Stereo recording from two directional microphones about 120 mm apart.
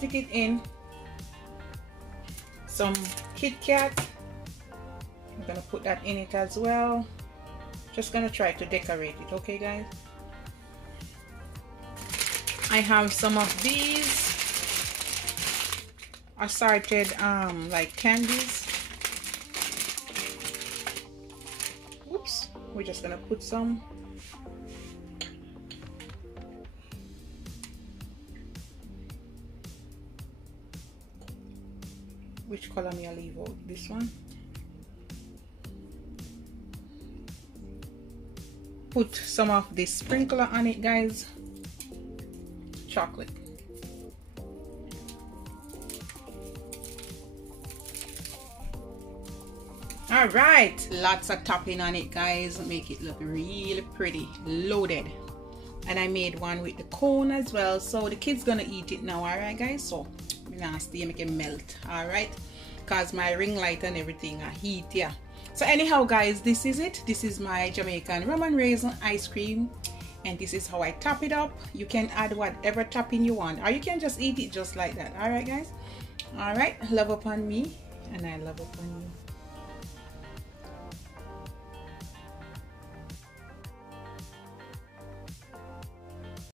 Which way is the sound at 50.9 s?
5° right (ahead or behind).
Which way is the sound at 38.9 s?
40° right (ahead or behind).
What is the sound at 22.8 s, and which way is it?
A woman's voice, 35° right (ahead or behind).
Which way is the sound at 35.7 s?
Centre (ahead or behind).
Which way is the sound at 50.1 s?
50° right (ahead or behind).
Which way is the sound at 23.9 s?
Centre (ahead or behind).